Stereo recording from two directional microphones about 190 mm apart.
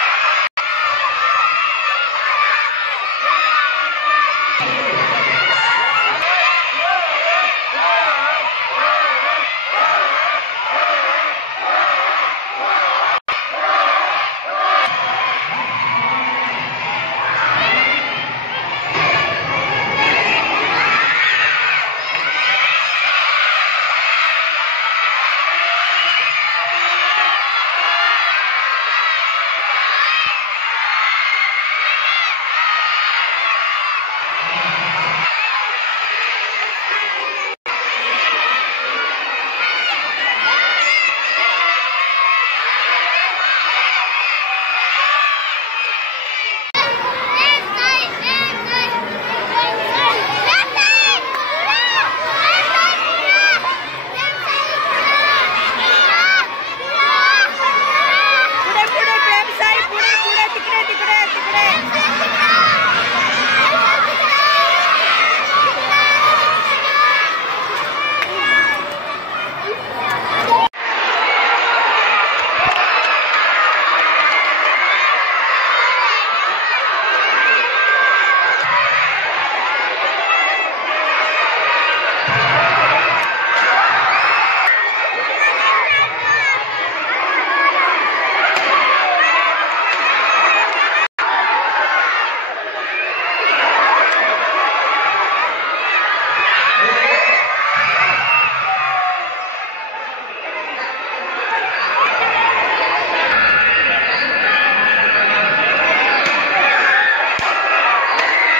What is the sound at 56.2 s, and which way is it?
Crowd, 5° right (ahead or behind).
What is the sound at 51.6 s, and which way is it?
Crowd, 10° right (ahead or behind).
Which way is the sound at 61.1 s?
15° right (ahead or behind).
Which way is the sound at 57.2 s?
5° right (ahead or behind).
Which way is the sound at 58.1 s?
5° right (ahead or behind).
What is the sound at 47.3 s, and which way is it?
Children playing, centre (ahead or behind).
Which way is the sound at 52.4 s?
5° right (ahead or behind).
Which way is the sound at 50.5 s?
5° right (ahead or behind).